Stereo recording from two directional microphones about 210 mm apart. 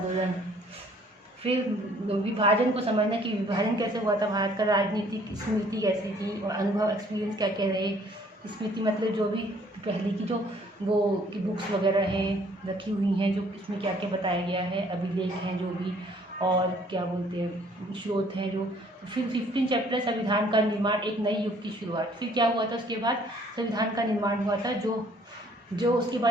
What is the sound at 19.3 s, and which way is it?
A woman's voice, 20° right (ahead or behind).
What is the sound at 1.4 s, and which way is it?
A woman's voice, 30° right (ahead or behind).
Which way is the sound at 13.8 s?
25° right (ahead or behind).